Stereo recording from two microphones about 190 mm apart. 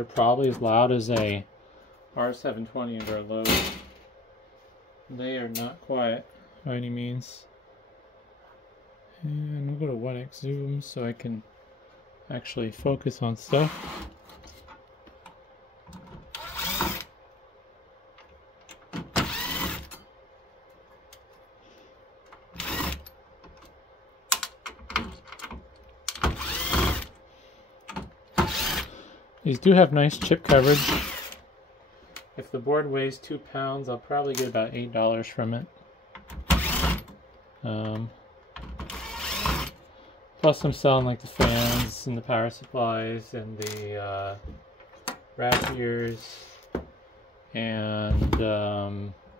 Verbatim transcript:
Probably as loud as a R seven twenty under load. They are not quiet by any means. And we'll go to one X zoom so I can actually focus on stuff. These do have nice chip coverage. If the board weighs two pounds, I'll probably get about eight dollars from it. Um, plus I'm selling like the fans and the power supplies and the uh, rat ears and um,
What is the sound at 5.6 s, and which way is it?
Speech, 65° left (ahead or behind).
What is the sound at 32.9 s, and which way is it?
Speech, 55° left (ahead or behind).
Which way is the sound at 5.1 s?
75° left (ahead or behind).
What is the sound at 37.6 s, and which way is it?
Speech, 35° left (ahead or behind).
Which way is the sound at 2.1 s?
60° left (ahead or behind).